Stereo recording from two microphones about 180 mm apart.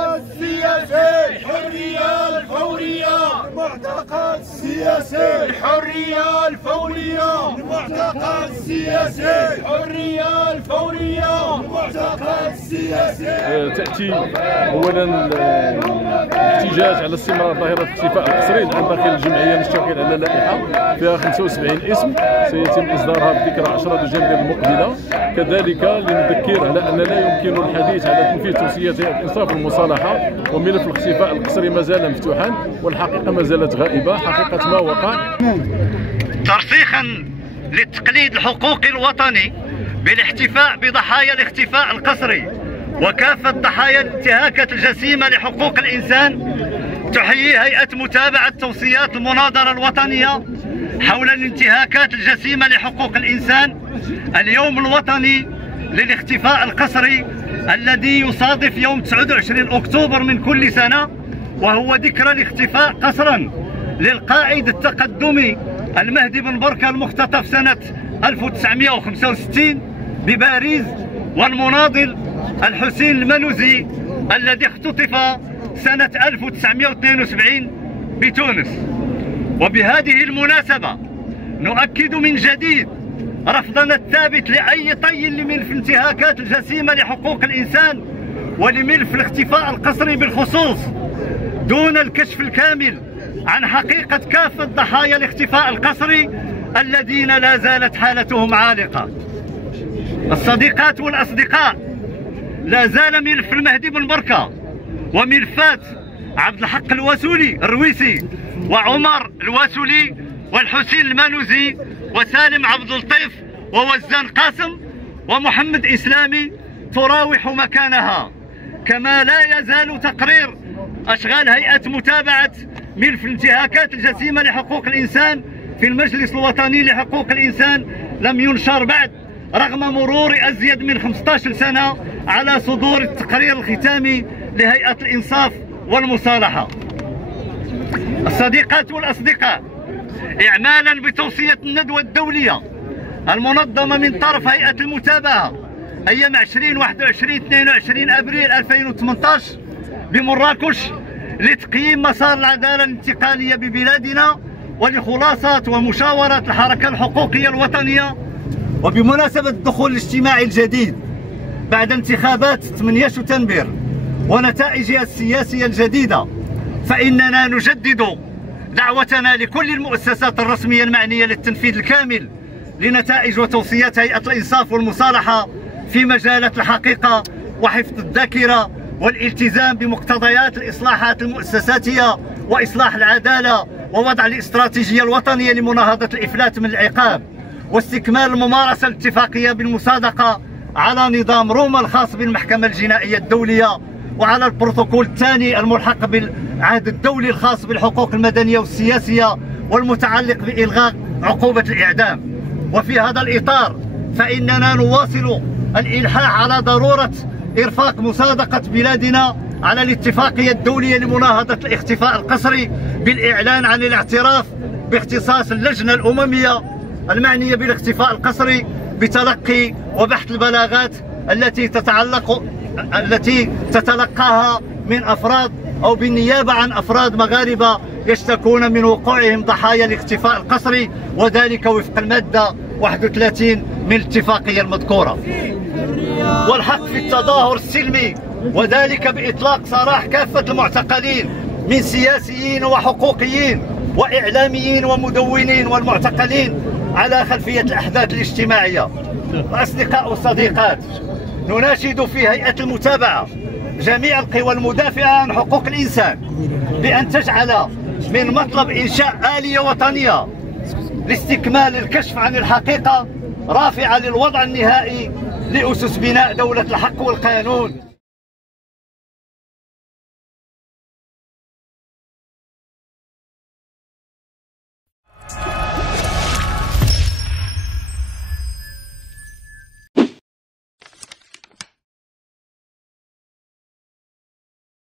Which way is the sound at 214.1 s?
Centre (ahead or behind).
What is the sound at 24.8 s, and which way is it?
Speech, 15° right (ahead or behind).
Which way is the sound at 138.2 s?
10° left (ahead or behind).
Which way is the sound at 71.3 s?
10° left (ahead or behind).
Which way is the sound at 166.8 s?
Centre (ahead or behind).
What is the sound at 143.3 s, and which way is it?
A man's voice, 15° left (ahead or behind).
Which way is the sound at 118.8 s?
10° left (ahead or behind).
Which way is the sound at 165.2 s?
5° left (ahead or behind).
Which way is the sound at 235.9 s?
30° left (ahead or behind).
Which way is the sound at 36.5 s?
Centre (ahead or behind).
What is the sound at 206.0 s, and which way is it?
Speech, 5° left (ahead or behind).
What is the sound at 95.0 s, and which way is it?
A man's voice, 10° left (ahead or behind).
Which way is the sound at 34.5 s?
15° right (ahead or behind).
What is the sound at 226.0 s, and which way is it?
Speech, centre (ahead or behind).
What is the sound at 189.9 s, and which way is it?
A man's voice, 10° left (ahead or behind).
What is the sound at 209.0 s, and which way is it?
A man's voice, 5° left (ahead or behind).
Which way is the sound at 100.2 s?
10° left (ahead or behind).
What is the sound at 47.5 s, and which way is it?
A man's voice, centre (ahead or behind).